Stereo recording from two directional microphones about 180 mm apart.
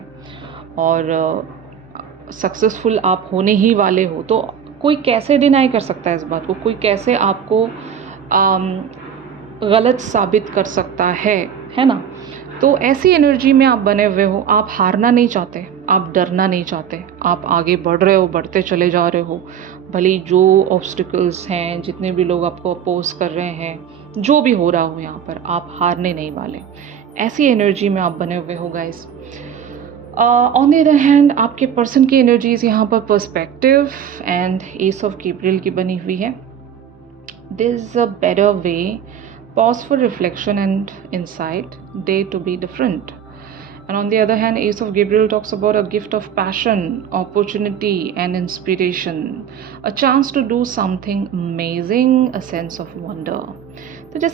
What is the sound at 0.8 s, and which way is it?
A woman's voice, 45° right (ahead or behind).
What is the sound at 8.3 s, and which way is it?
A woman's voice, 50° right (ahead or behind).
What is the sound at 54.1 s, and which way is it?
A woman's voice, 40° right (ahead or behind).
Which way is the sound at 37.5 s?
40° right (ahead or behind).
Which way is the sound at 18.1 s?
50° right (ahead or behind).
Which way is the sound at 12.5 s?
50° right (ahead or behind).